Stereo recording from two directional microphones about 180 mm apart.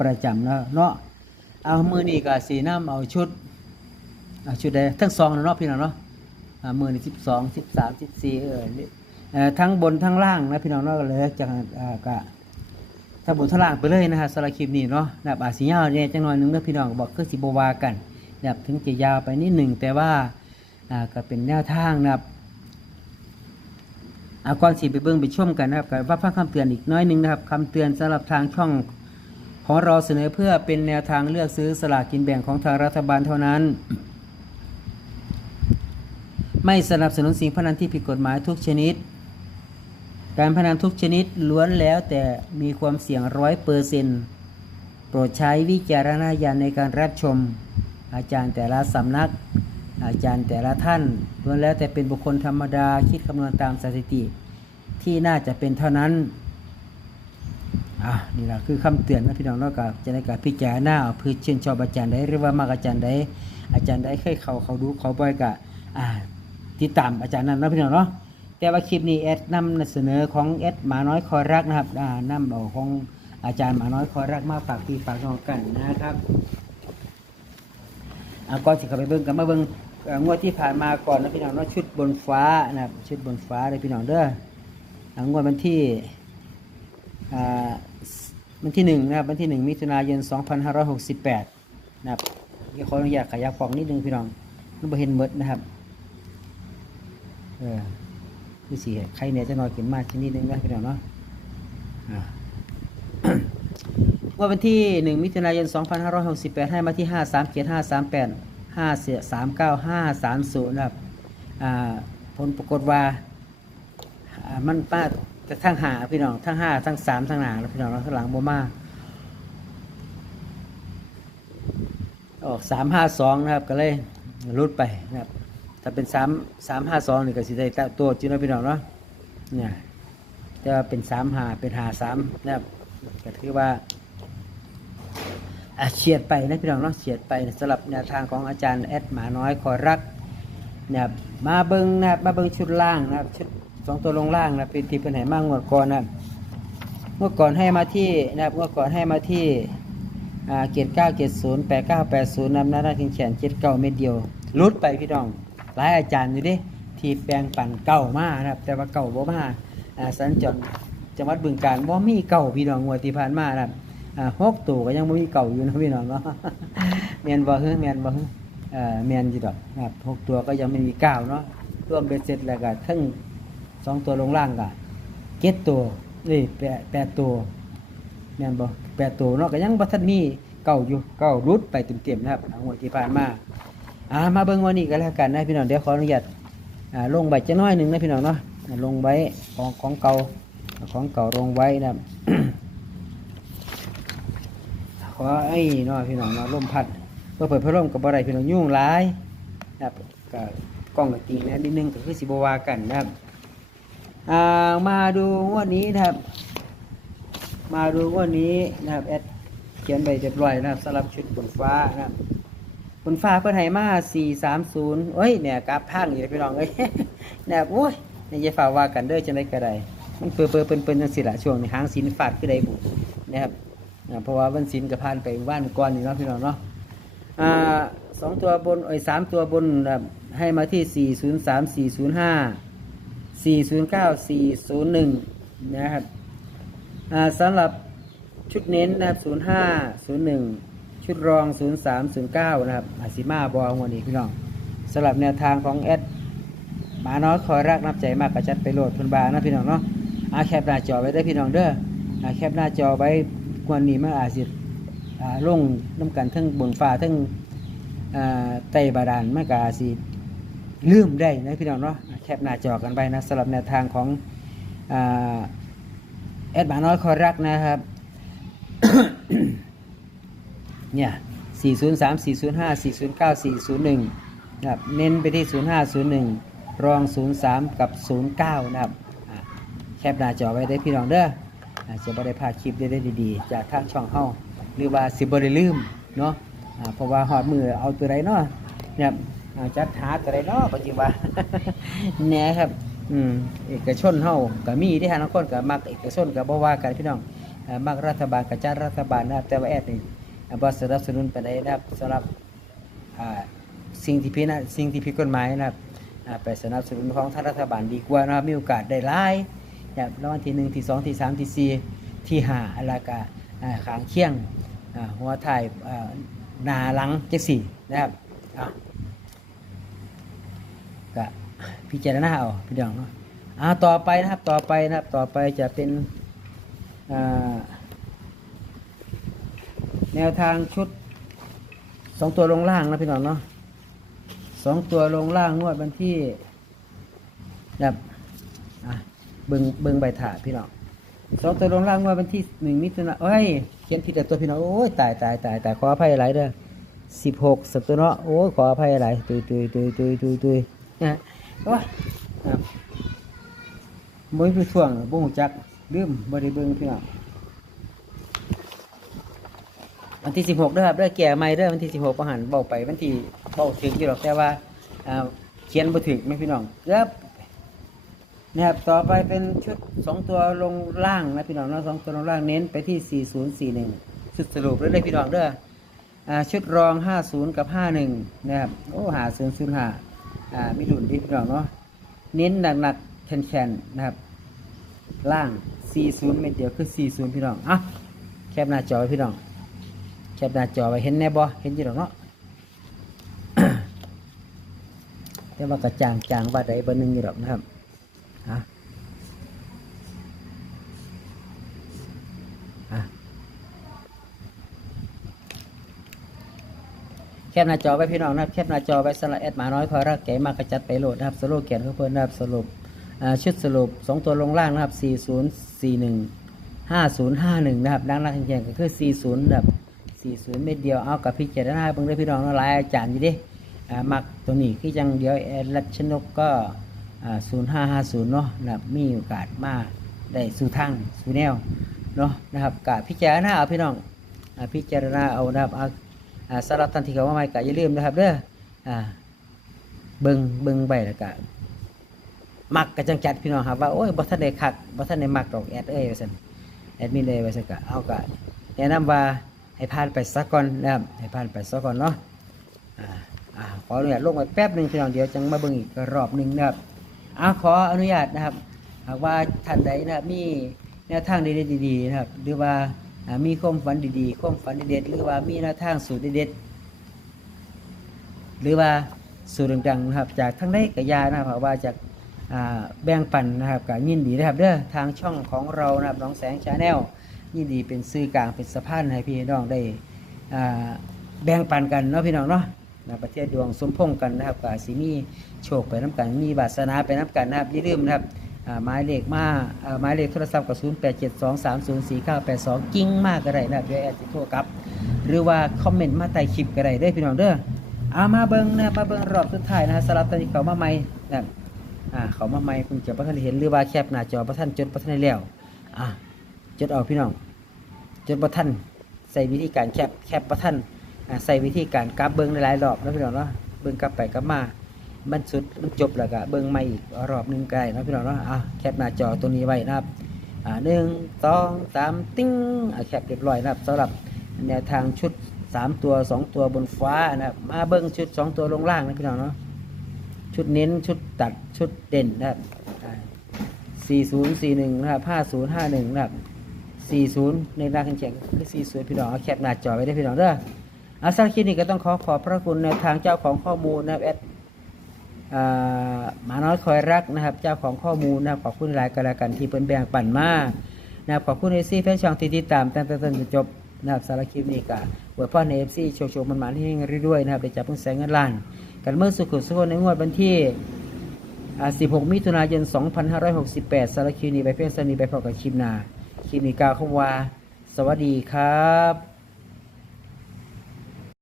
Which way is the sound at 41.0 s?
10° left (ahead or behind).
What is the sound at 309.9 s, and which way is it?
Speech, 5° right (ahead or behind).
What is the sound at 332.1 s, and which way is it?
Speech, 10° right (ahead or behind).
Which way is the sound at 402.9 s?
10° right (ahead or behind).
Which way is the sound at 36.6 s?
Centre (ahead or behind).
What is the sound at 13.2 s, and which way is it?
Speech, 15° right (ahead or behind).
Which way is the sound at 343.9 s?
25° right (ahead or behind).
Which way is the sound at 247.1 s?
5° right (ahead or behind).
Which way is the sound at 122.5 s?
5° right (ahead or behind).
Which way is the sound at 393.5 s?
Centre (ahead or behind).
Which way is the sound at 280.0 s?
5° right (ahead or behind).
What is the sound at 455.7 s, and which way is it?
Speech, 5° right (ahead or behind).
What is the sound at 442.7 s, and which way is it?
Speech, centre (ahead or behind).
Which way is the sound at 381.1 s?
15° right (ahead or behind).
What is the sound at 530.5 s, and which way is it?
Speech, 5° left (ahead or behind).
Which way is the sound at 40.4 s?
10° right (ahead or behind).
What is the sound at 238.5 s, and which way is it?
Speech, 10° right (ahead or behind).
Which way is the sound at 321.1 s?
5° left (ahead or behind).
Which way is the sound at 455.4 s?
20° right (ahead or behind).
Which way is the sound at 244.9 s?
Centre (ahead or behind).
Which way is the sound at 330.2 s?
10° right (ahead or behind).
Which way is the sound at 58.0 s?
5° left (ahead or behind).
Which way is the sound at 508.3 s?
Centre (ahead or behind).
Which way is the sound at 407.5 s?
Centre (ahead or behind).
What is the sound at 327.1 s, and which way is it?
Speech, 15° right (ahead or behind).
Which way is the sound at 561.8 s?
10° left (ahead or behind).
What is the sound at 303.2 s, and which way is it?
Speech, centre (ahead or behind).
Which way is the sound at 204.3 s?
5° right (ahead or behind).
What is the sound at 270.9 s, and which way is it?
Speech, 5° right (ahead or behind).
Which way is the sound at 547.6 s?
5° left (ahead or behind).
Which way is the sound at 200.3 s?
5° right (ahead or behind).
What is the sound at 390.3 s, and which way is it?
Speech, centre (ahead or behind).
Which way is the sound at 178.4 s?
10° right (ahead or behind).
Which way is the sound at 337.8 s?
5° left (ahead or behind).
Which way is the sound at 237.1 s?
10° right (ahead or behind).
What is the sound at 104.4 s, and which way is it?
Speech, centre (ahead or behind).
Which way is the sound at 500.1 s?
10° right (ahead or behind).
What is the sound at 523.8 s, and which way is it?
Speech, 5° left (ahead or behind).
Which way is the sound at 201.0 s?
5° left (ahead or behind).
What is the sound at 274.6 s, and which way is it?
Speech, 5° right (ahead or behind).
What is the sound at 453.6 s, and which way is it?
Speech, centre (ahead or behind).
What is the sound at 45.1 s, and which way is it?
Speech, 10° left (ahead or behind).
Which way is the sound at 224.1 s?
Centre (ahead or behind).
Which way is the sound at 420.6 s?
5° left (ahead or behind).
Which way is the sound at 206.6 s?
35° left (ahead or behind).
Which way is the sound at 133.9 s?
30° right (ahead or behind).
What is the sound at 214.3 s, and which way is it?
Speech, 5° right (ahead or behind).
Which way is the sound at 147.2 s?
Centre (ahead or behind).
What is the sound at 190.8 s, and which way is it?
Speech, centre (ahead or behind).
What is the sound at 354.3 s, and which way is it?
Speech, 20° right (ahead or behind).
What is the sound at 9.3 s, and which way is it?
Speech, 5° right (ahead or behind).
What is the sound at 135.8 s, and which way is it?
A woman's voice, 10° right (ahead or behind).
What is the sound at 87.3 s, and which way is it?
Speech, centre (ahead or behind).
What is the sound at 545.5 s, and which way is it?
Speech, 10° left (ahead or behind).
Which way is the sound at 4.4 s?
Centre (ahead or behind).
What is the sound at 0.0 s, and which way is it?
Speech, 15° right (ahead or behind).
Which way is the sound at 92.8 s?
Centre (ahead or behind).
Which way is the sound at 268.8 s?
20° right (ahead or behind).